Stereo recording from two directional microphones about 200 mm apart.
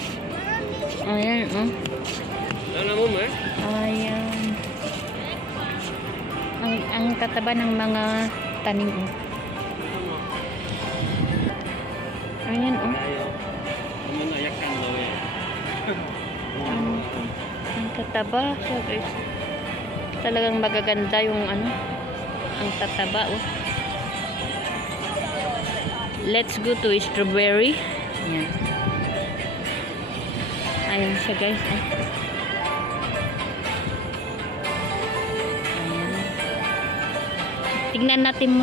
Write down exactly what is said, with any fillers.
Ayan, oh. Ano mo, ma? Ayan. Ang, ang tataba ng mga tanim, oh. Ayan, oh. Ang, ang tataba. Sabi, talagang magaganda yung ano. Ang tataba, oh. Let's go to strawberry. Ayan. Ayan siya, guys. Eh. Ayan. Tignan natin mo.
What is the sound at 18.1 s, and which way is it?
Speech, 10° left (ahead or behind).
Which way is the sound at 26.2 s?
30° left (ahead or behind).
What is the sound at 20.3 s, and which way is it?
A woman's voice, 15° left (ahead or behind).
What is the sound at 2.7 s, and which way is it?
Speech, 65° left (ahead or behind).